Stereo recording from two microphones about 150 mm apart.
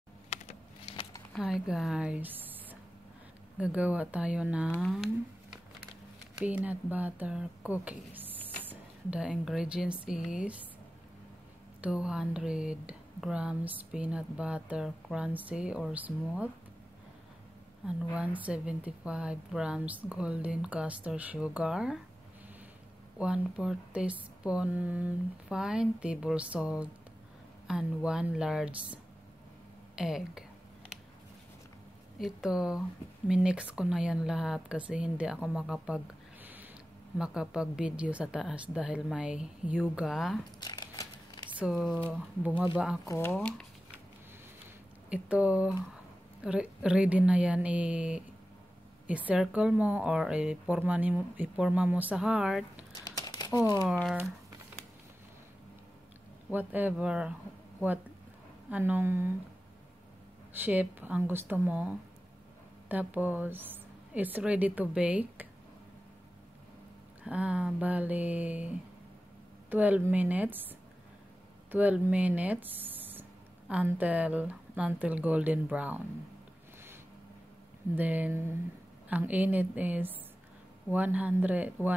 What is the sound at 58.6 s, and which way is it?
Speech, 10° right (ahead or behind).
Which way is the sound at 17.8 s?
10° right (ahead or behind).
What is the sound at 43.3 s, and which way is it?
Speech, 5° left (ahead or behind).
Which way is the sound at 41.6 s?
5° right (ahead or behind).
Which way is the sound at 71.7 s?
10° right (ahead or behind).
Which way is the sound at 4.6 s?
5° left (ahead or behind).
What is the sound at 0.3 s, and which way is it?
Computer keyboard, 45° left (ahead or behind).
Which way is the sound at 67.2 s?
10° right (ahead or behind).